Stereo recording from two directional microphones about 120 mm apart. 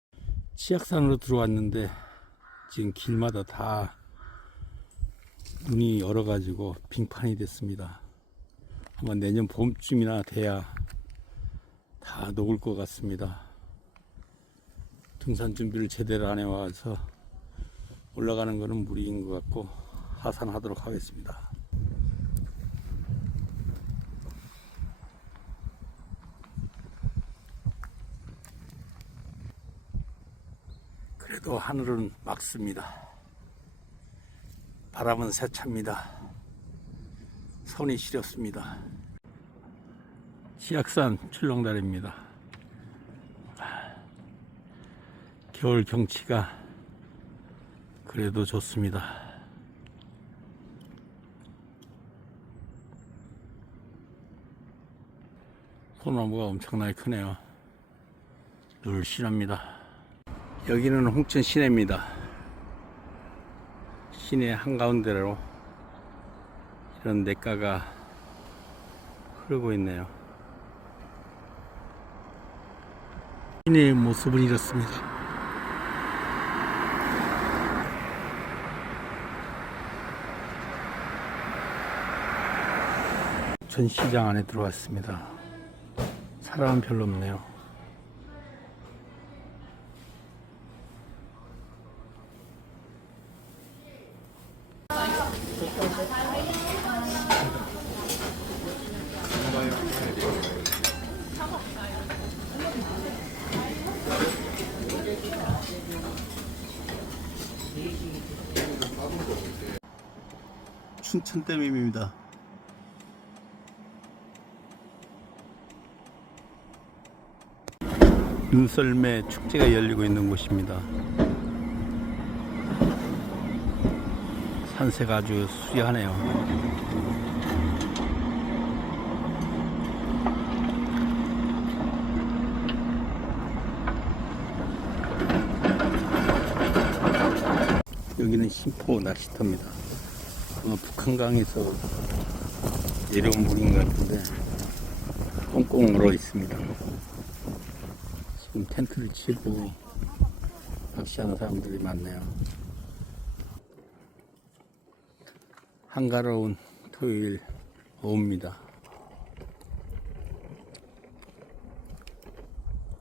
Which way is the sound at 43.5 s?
15° left (ahead or behind).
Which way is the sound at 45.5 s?
15° left (ahead or behind).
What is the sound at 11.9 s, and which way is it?
Speech, 25° left (ahead or behind).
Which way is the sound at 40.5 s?
15° left (ahead or behind).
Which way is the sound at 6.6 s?
30° left (ahead or behind).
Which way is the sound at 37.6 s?
5° left (ahead or behind).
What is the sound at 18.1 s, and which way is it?
Speech, 35° left (ahead or behind).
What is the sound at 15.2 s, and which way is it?
Speech, 40° left (ahead or behind).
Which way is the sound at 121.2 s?
Centre (ahead or behind).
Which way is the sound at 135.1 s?
5° right (ahead or behind).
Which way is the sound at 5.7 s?
45° left (ahead or behind).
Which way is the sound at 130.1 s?
5° right (ahead or behind).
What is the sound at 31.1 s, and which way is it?
Speech, 20° left (ahead or behind).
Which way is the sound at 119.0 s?
10° left (ahead or behind).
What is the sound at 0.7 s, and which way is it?
Speech, 35° left (ahead or behind).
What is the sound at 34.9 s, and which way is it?
Speech, 15° left (ahead or behind).